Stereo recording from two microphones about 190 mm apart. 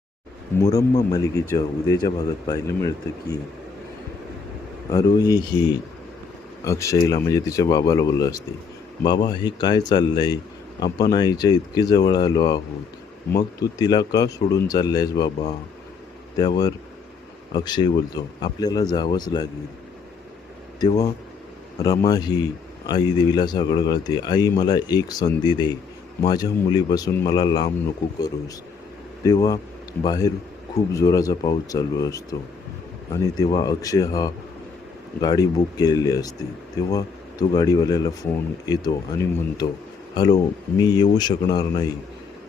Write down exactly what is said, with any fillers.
मुरम्मा मालिकेच्या उद्याच्या भागात पाहायला मिळतं की आरोही ही अक्षयला म्हणजे तिच्या बाबाला बोलत असते, बाबा हे काय चाललंय, आपण आईच्या इतके जवळ आलो आहोत, मग तू तिला का सोडून चाललायस बाबा. त्यावर अक्षय बोलतो, आपल्याला जावंच लागेल. तेव्हा रमा ही आई देवीला सगळं कळते, आई मला एक संधी दे, माझ्या मुलीपासून मला लांब नको करूस. तेव्हा बाहेर खूप जोराचा पाऊस चालू असतो आणि तेव्हा अक्षय हा गाडी बुक केलेली असते. तेव्हा तो गाडीवाल्याला फोन येतो आणि म्हणतो, हॅलो, मी येऊ शकणार नाही,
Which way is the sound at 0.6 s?
15° left (ahead or behind).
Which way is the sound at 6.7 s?
15° left (ahead or behind).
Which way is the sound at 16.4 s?
20° left (ahead or behind).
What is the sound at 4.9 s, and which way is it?
Speech, 20° left (ahead or behind).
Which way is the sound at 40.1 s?
20° left (ahead or behind).